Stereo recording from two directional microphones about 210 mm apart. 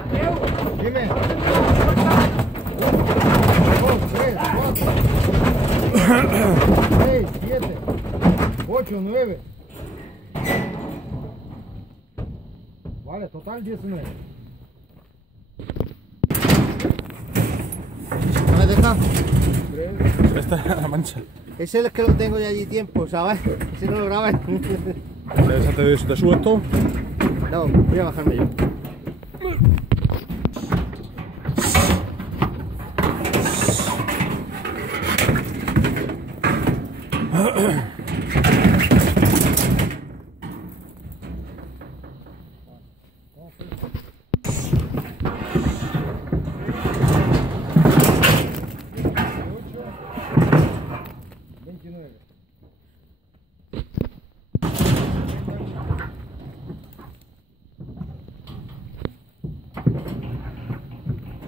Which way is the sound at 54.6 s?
25° right (ahead or behind).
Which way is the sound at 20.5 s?
30° right (ahead or behind).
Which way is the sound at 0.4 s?
25° left (ahead or behind).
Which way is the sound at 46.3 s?
15° right (ahead or behind).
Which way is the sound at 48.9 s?
45° right (ahead or behind).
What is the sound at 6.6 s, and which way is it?
Artillery fire, 15° left (ahead or behind).